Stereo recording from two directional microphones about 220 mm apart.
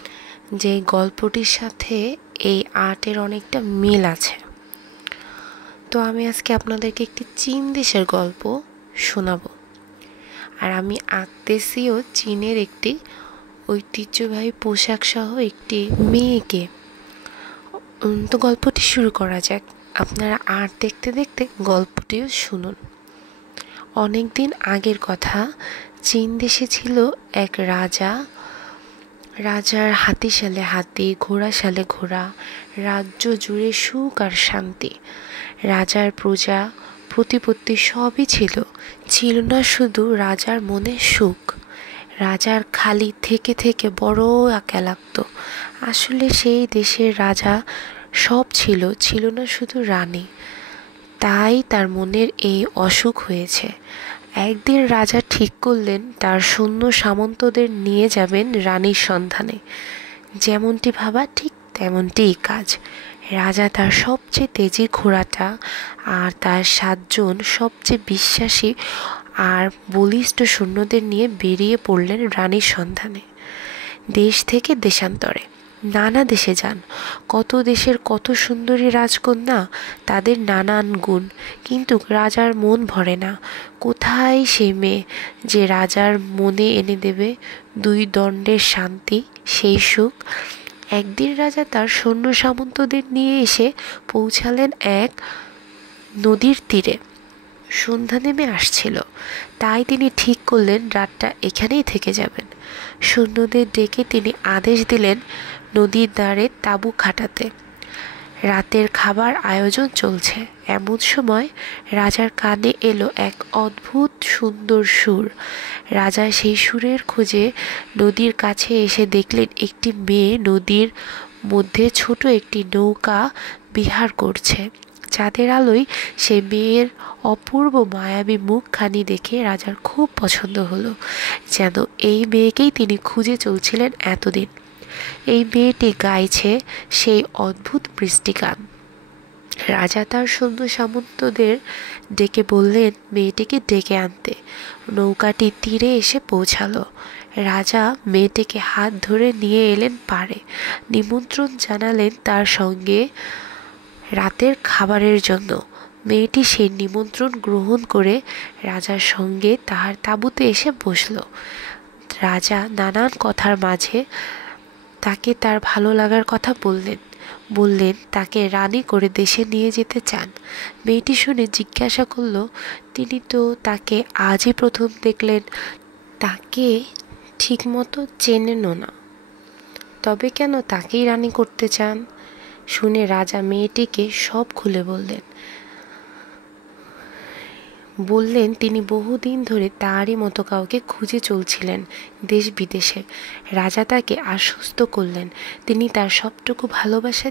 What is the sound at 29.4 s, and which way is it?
Speech, 35° right (ahead or behind).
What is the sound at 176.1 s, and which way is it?
Speech, 40° right (ahead or behind).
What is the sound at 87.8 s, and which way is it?
Speech, 45° right (ahead or behind).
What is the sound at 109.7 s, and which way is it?
Speech, 45° right (ahead or behind).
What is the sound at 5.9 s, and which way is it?
Speech, 35° right (ahead or behind).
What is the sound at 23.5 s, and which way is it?
Speech, 40° right (ahead or behind).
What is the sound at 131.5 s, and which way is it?
A woman's voice, 45° right (ahead or behind).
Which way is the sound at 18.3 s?
40° right (ahead or behind).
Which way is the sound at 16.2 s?
40° right (ahead or behind).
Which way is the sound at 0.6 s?
40° right (ahead or behind).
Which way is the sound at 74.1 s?
50° right (ahead or behind).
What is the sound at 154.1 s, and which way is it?
Speech, 40° right (ahead or behind).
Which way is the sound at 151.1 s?
35° right (ahead or behind).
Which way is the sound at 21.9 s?
40° right (ahead or behind).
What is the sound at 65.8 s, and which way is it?
Speech, 50° right (ahead or behind).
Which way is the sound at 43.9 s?
45° right (ahead or behind).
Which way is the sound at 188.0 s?
40° right (ahead or behind).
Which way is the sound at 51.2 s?
45° right (ahead or behind).